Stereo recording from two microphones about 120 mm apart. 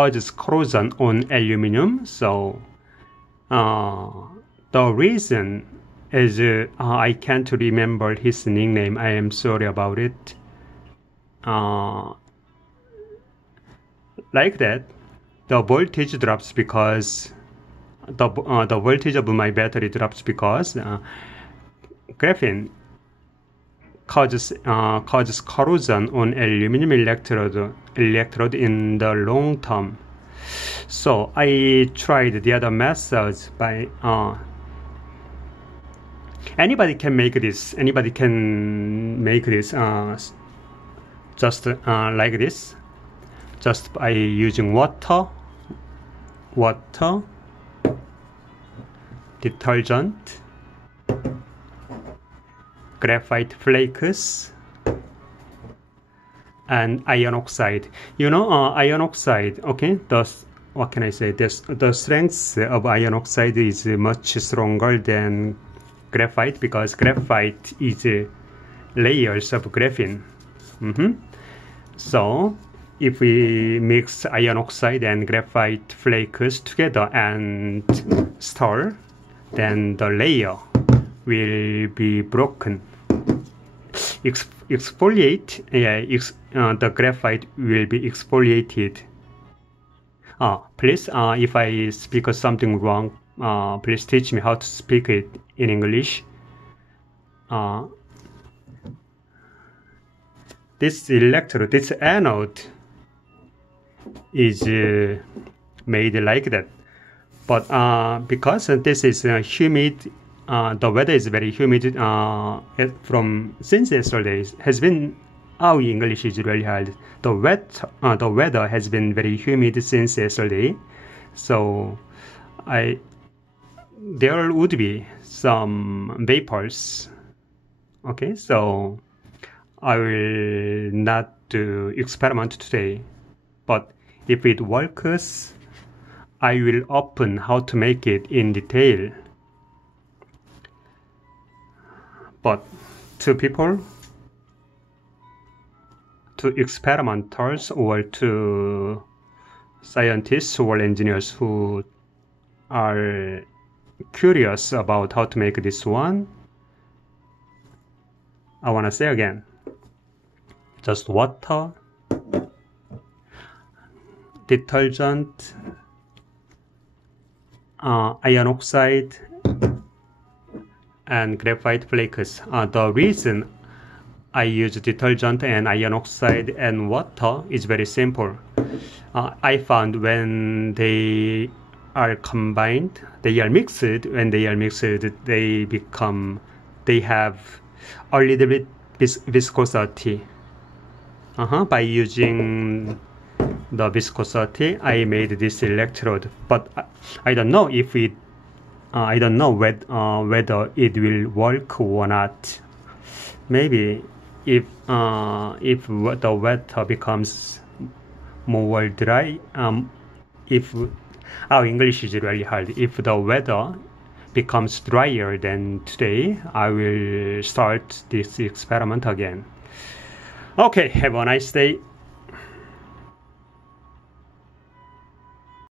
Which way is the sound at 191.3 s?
Centre (ahead or behind).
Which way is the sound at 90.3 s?
10° left (ahead or behind).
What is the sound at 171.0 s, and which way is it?
Speech, 5° right (ahead or behind).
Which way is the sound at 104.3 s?
Centre (ahead or behind).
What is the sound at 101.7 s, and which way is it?
Speech, 10° left (ahead or behind).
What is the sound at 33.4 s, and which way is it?
Speech, 25° left (ahead or behind).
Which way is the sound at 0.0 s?
10° left (ahead or behind).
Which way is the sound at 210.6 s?
40° left (ahead or behind).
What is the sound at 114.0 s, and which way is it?
Speech, 15° left (ahead or behind).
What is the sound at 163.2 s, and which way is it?
Music, 10° right (ahead or behind).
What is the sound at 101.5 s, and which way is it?
Speech, 30° left (ahead or behind).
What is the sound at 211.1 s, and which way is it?
Speech, 30° left (ahead or behind).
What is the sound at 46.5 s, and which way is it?
Speech, 25° left (ahead or behind).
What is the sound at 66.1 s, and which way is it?
Speech, 15° left (ahead or behind).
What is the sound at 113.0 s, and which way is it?
Speech, 50° left (ahead or behind).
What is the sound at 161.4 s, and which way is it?
Speech, 25° left (ahead or behind).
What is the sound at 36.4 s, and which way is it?
Speech, 10° left (ahead or behind).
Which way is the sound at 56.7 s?
Centre (ahead or behind).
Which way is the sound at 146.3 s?
10° left (ahead or behind).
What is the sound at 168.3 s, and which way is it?
Speech, 35° left (ahead or behind).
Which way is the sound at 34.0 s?
15° left (ahead or behind).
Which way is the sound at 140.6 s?
5° left (ahead or behind).